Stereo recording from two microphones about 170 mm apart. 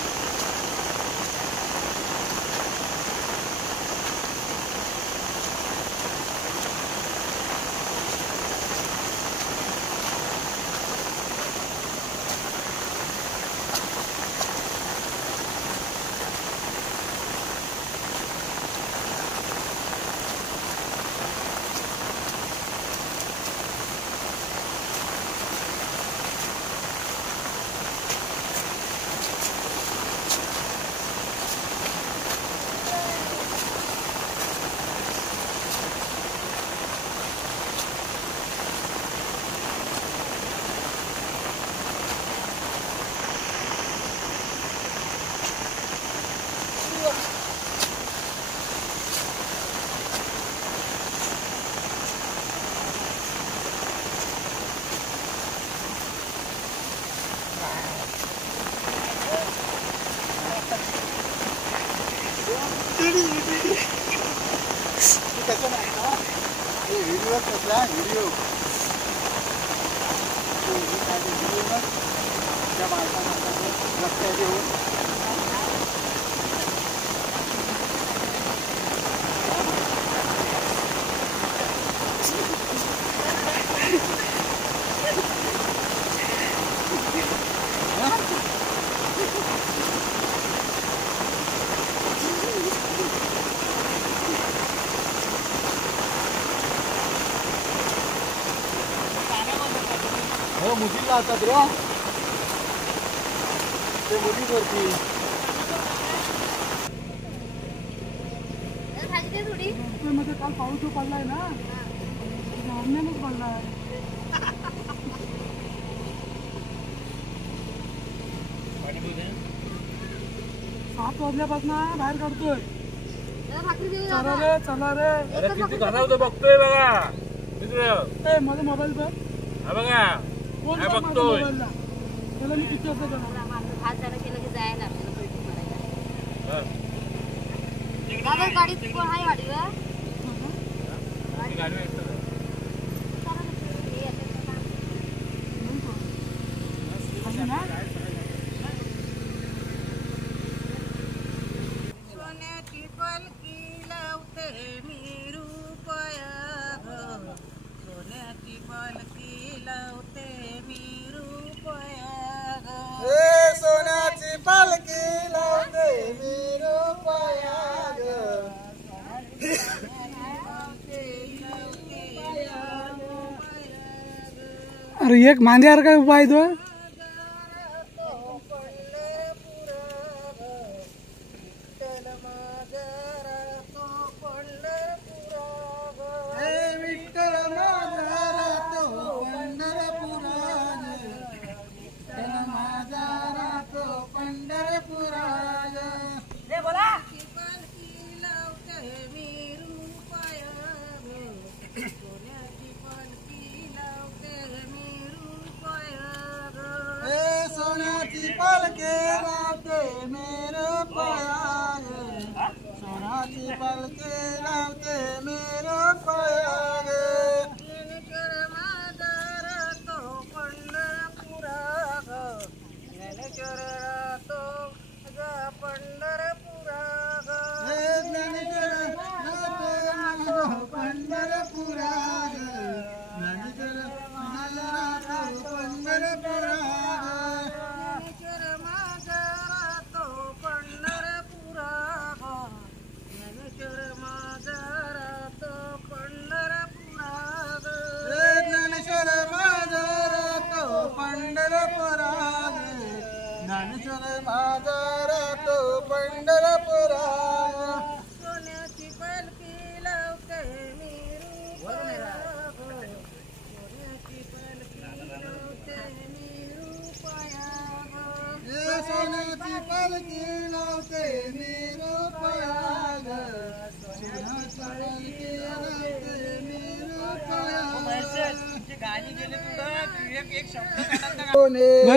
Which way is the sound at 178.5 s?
40° right (ahead or behind).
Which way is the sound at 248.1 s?
5° right (ahead or behind).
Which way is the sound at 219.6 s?
Centre (ahead or behind).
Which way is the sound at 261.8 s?
25° right (ahead or behind).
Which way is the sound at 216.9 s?
Centre (ahead or behind).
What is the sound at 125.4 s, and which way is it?
Speech, 20° right (ahead or behind).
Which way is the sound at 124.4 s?
5° left (ahead or behind).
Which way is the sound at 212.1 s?
50° left (ahead or behind).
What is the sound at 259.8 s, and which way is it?
Child singing, 5° right (ahead or behind).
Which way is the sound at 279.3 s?
30° right (ahead or behind).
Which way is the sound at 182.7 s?
40° right (ahead or behind).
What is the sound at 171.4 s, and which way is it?
Music, 30° right (ahead or behind).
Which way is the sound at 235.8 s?
45° right (ahead or behind).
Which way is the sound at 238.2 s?
30° right (ahead or behind).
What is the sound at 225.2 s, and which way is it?
Music, 15° right (ahead or behind).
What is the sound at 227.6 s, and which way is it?
Music, 40° right (ahead or behind).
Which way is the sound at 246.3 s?
5° left (ahead or behind).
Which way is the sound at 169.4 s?
45° right (ahead or behind).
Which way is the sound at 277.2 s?
55° right (ahead or behind).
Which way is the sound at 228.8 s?
50° right (ahead or behind).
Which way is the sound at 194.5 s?
55° right (ahead or behind).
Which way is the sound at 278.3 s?
65° right (ahead or behind).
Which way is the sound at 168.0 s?
40° right (ahead or behind).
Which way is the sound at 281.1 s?
5° right (ahead or behind).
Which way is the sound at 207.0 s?
30° right (ahead or behind).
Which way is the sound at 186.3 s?
65° right (ahead or behind).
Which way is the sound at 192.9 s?
60° right (ahead or behind).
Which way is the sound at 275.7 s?
60° right (ahead or behind).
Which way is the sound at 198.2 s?
30° right (ahead or behind).